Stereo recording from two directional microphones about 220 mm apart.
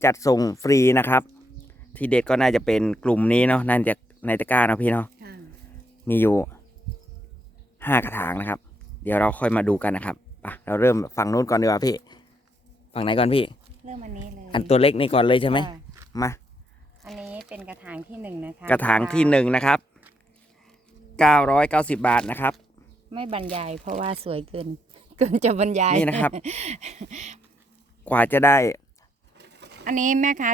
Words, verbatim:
จัดส่งฟรีนะครับที่เด็ดก็น่าจะเป็นกลุ่มนี้เนาะน่าจะในตะกร้าเนาะพี่เนาะมีอยู่ห้ากระถางนะครับเดี๋ยวเราค่อยมาดูกันนะครับไปเราเริ่มฝั่งนู้นก่อนดีกว่าพี่ฝั่งไหนก่อนพี่เริ่มอันนี้เลยอันตัวเล็กนี่ก่อนเลยใช่ไหมมาอันนี้เป็นกระถางที่หนึ่งนะคะกระถางที่หนึ่งนะครับเก้าร้อยเก้าสิบบาทนะครับไม่บรรยายเพราะว่าสวยเกินเกินจะบรรยายนี่นะครับกว่าจะได้อันนี้แม่ค้า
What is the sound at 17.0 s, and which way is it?
Speech, centre (ahead or behind).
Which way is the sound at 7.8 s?
10° left (ahead or behind).